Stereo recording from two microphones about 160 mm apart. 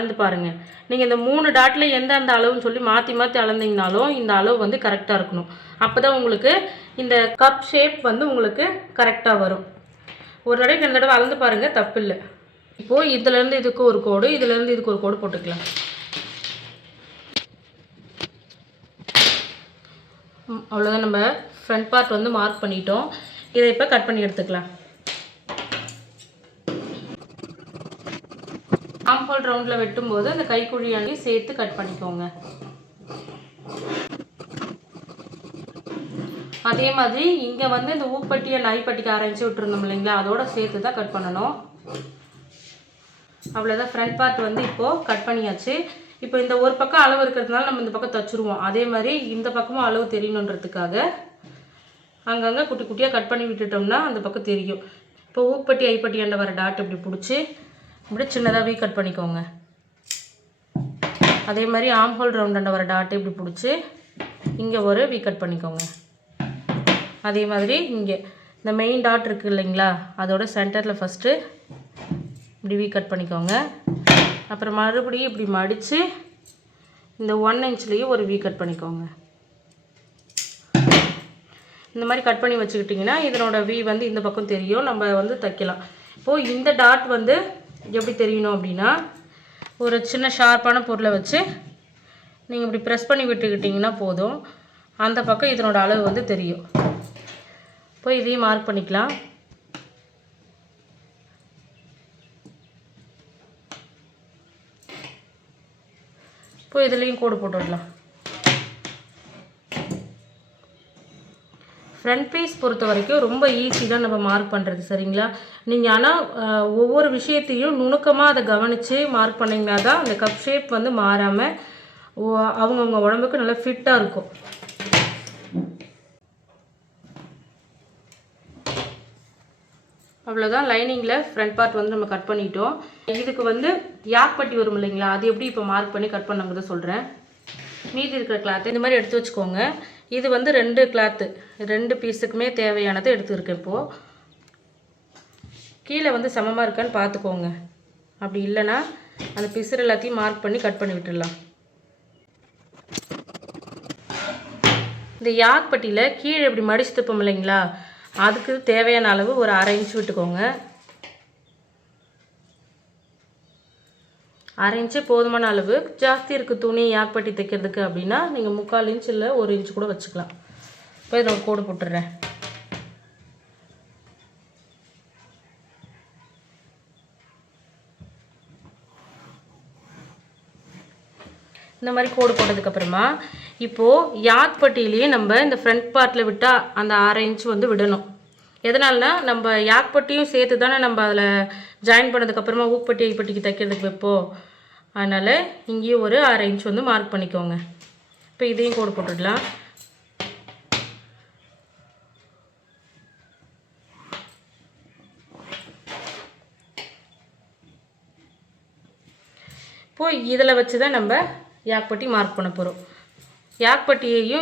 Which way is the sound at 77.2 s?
15° right (ahead or behind).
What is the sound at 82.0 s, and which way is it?
Speech, 10° right (ahead or behind).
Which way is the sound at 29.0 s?
25° right (ahead or behind).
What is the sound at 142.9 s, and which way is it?
Speech, centre (ahead or behind).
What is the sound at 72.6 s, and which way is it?
Speech, 15° right (ahead or behind).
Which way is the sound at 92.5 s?
5° right (ahead or behind).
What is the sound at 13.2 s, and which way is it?
A man's voice, 15° right (ahead or behind).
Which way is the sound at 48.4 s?
10° right (ahead or behind).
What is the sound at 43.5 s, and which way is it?
Speech, 15° right (ahead or behind).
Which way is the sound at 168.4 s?
25° right (ahead or behind).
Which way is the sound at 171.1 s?
5° right (ahead or behind).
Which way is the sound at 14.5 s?
30° right (ahead or behind).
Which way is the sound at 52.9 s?
15° right (ahead or behind).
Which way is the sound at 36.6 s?
20° right (ahead or behind).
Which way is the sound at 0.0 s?
20° right (ahead or behind).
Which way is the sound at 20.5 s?
25° right (ahead or behind).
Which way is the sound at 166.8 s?
10° right (ahead or behind).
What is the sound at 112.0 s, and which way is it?
A woman's voice, 10° right (ahead or behind).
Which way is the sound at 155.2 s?
Centre (ahead or behind).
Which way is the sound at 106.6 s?
15° right (ahead or behind).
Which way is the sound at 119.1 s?
20° right (ahead or behind).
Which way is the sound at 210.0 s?
15° right (ahead or behind).